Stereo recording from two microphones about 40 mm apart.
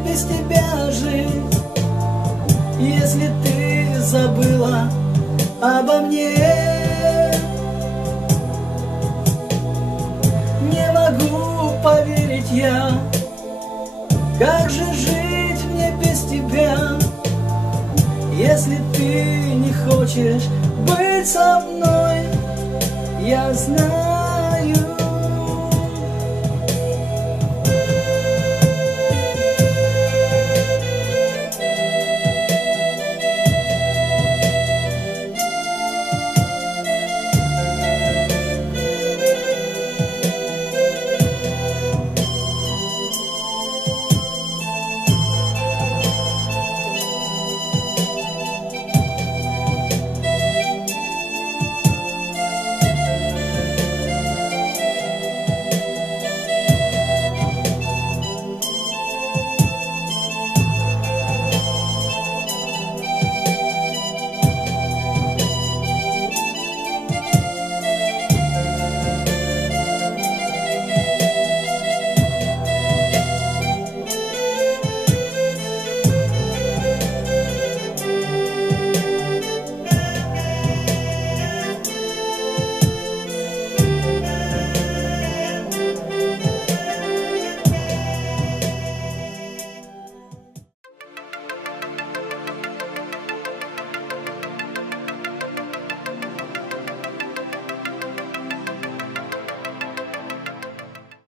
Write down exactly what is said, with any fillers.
без тебя жить, если ты забыла обо мне. Не могу поверить я, как же жить мне без тебя, если ты не хочешь быть со мной. Я знаю.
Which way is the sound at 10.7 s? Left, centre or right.
Centre.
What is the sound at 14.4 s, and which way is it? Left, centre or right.
Music, centre.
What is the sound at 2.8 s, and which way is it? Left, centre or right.
Music, centre.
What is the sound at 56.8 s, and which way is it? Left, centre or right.
Music, centre.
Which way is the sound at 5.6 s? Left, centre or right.
Centre.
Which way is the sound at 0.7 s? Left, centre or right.
Centre.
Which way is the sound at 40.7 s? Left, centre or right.
Right.